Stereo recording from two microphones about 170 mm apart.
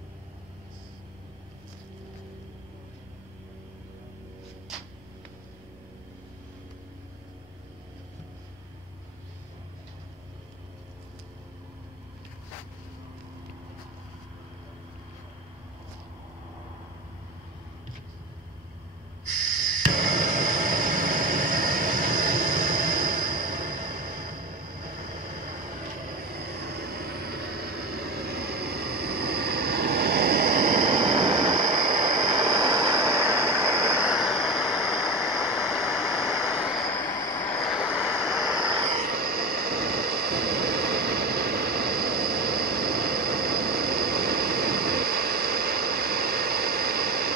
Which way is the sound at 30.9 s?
30° right (ahead or behind).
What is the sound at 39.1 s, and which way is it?
Train, 65° right (ahead or behind).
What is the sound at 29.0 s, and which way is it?
Vehicle, 70° right (ahead or behind).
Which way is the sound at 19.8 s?
50° right (ahead or behind).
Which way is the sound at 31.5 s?
40° right (ahead or behind).